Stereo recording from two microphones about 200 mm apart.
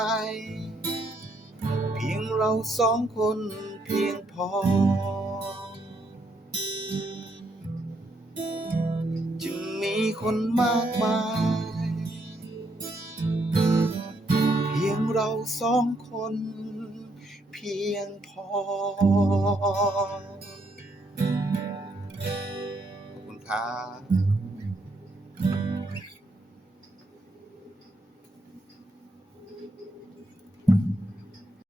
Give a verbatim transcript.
เพียงเราสองคนเพียงพอจะมีคนมากมายเพียงเราสองคนเพียงพอขอบคุณครับ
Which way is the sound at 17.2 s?
Centre (ahead or behind).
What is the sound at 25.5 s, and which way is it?
Music, 25° right (ahead or behind).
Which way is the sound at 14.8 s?
Centre (ahead or behind).